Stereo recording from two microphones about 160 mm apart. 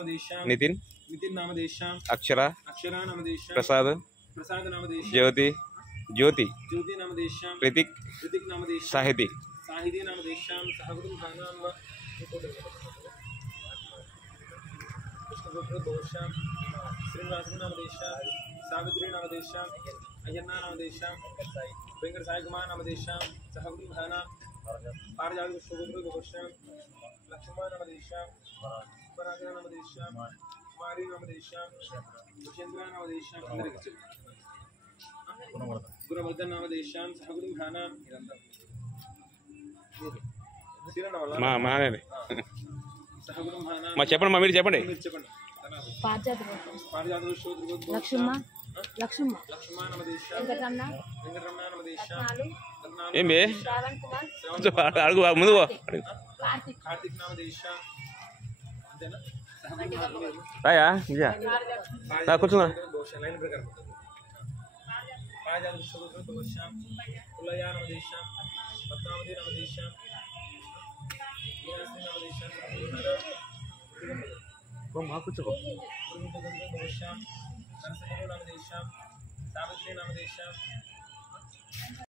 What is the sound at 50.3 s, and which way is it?
Speech, 15° right (ahead or behind).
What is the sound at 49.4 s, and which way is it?
Speech, 30° right (ahead or behind).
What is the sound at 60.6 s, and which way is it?
Speech, 20° right (ahead or behind).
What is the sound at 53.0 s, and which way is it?
A man's voice, 10° right (ahead or behind).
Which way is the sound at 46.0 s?
50° left (ahead or behind).